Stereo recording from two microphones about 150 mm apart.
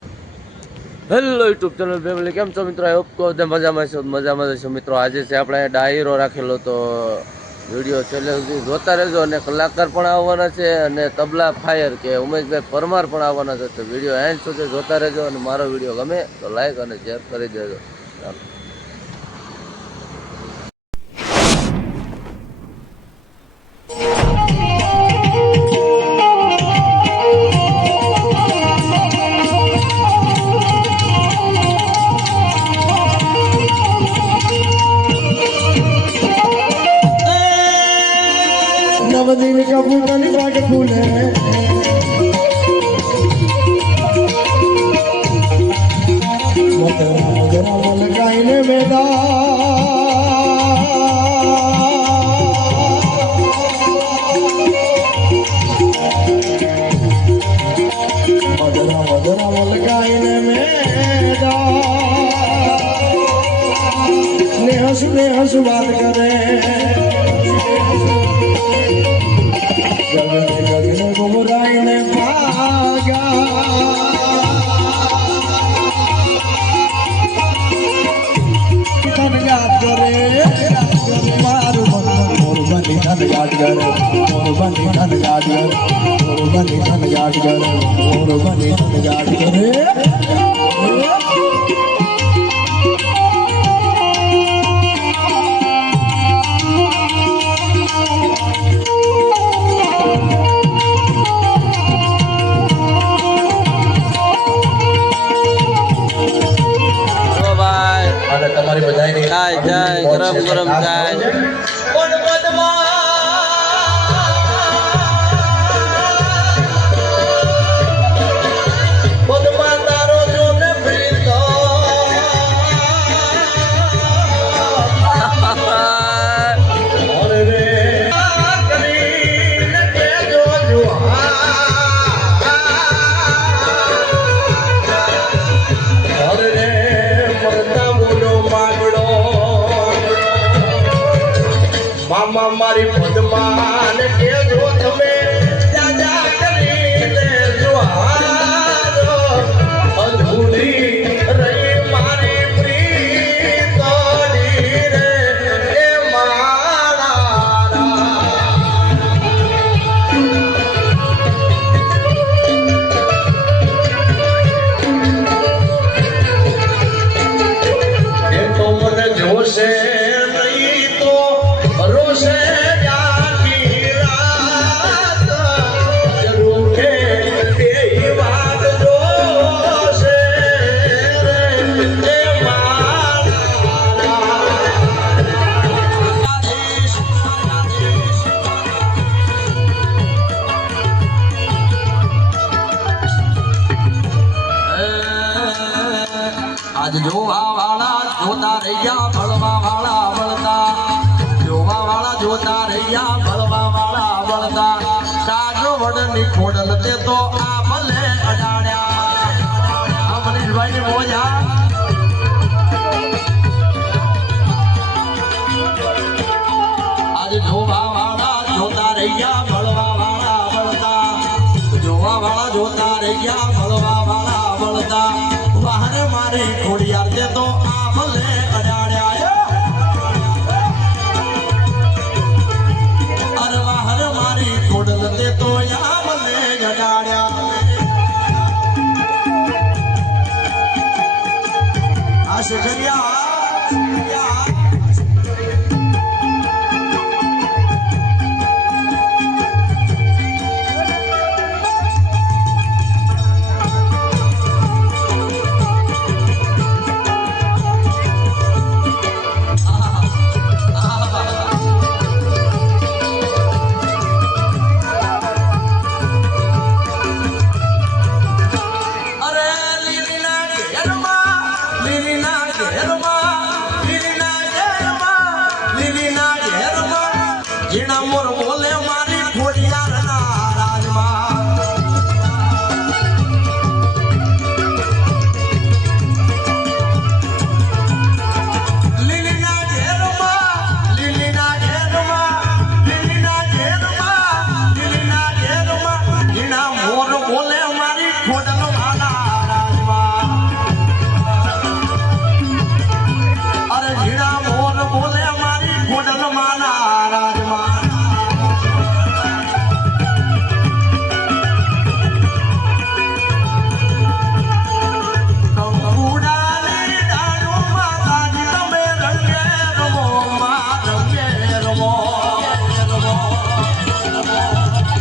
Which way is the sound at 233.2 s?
50° left (ahead or behind).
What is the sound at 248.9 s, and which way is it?
Music, 55° left (ahead or behind).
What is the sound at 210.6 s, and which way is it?
Music, 25° left (ahead or behind).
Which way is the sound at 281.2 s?
20° left (ahead or behind).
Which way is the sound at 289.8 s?
25° left (ahead or behind).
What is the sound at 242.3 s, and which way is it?
Music, 55° left (ahead or behind).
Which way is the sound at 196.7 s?
25° left (ahead or behind).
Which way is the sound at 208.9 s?
20° left (ahead or behind).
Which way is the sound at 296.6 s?
10° right (ahead or behind).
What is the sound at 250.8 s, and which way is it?
Music, 55° left (ahead or behind).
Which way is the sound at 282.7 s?
30° left (ahead or behind).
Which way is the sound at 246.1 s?
55° left (ahead or behind).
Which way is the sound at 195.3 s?
25° left (ahead or behind).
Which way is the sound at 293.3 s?
15° left (ahead or behind).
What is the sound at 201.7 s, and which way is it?
Music, 25° left (ahead or behind).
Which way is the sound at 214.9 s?
45° left (ahead or behind).